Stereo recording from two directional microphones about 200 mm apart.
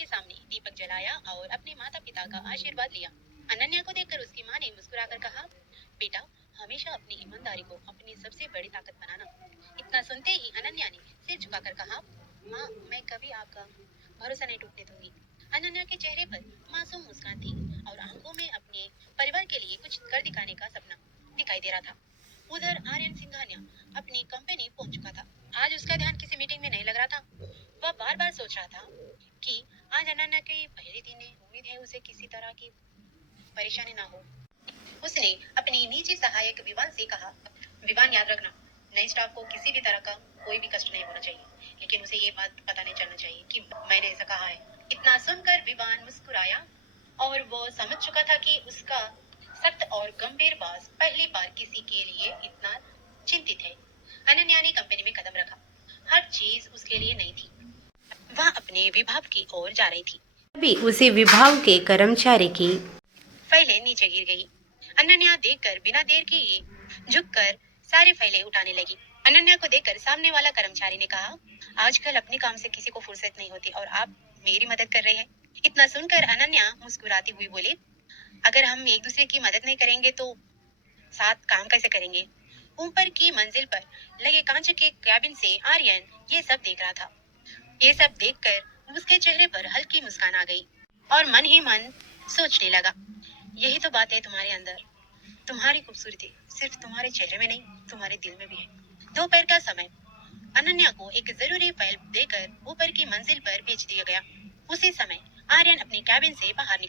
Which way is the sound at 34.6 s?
20° right (ahead or behind).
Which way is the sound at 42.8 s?
20° right (ahead or behind).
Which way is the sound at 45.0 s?
20° right (ahead or behind).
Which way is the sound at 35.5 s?
20° right (ahead or behind).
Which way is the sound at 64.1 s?
15° right (ahead or behind).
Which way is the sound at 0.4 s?
25° right (ahead or behind).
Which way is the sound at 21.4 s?
20° right (ahead or behind).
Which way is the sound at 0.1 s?
25° right (ahead or behind).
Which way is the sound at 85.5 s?
15° right (ahead or behind).